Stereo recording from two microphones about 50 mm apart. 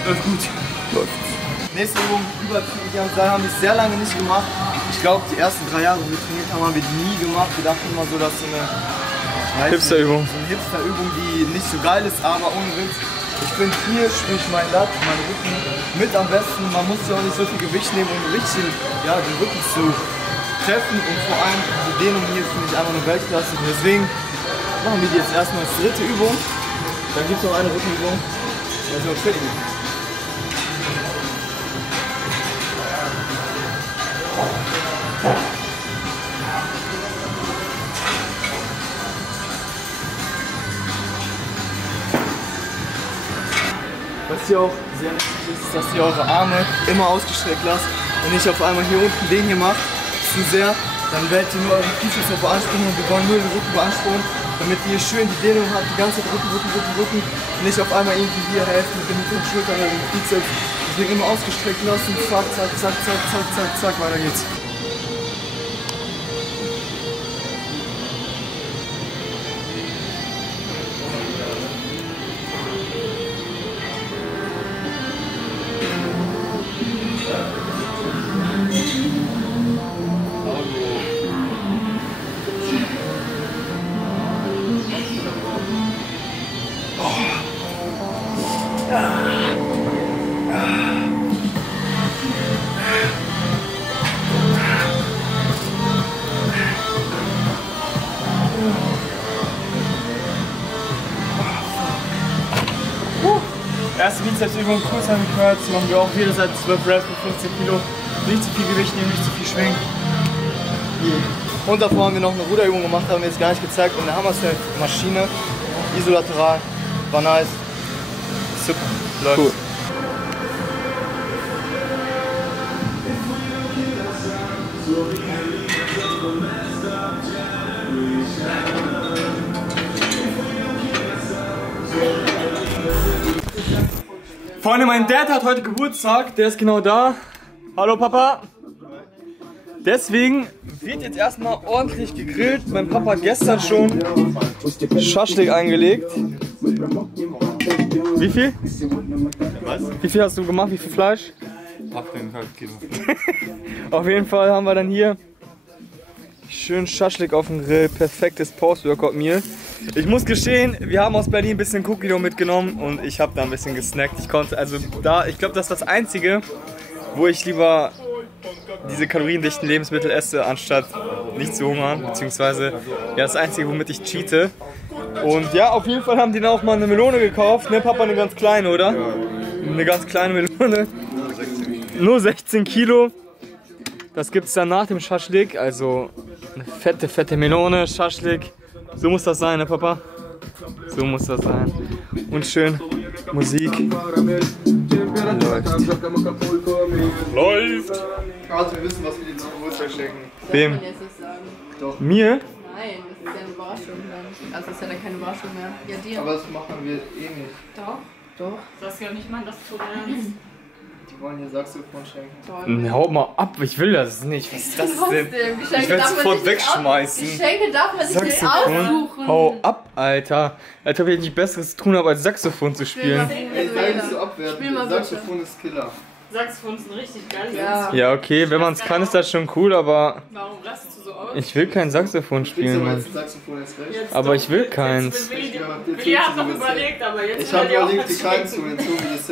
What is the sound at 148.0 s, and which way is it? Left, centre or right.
Speech, centre.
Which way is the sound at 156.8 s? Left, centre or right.
Centre.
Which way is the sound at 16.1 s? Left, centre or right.
Centre.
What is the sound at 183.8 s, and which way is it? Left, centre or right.
Speech, centre.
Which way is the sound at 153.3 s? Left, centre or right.
Right.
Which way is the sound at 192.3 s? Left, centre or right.
Centre.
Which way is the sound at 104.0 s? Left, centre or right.
Centre.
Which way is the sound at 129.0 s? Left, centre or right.
Centre.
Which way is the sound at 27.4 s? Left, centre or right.
Centre.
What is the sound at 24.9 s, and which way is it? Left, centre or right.
Speech, centre.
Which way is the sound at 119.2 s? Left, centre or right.
Centre.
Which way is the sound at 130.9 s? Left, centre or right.
Centre.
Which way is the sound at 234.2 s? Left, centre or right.
Right.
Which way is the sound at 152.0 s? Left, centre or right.
Centre.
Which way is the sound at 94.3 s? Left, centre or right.
Centre.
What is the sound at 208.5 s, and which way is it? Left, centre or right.
Speech, centre.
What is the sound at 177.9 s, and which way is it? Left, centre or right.
Speech, centre.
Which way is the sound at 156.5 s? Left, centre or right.
Right.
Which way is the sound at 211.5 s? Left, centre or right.
Centre.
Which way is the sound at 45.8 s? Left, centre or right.
Centre.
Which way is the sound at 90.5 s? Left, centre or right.
Centre.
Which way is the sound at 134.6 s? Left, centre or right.
Centre.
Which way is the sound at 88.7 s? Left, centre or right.
Centre.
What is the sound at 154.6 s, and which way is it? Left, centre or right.
Speech, right.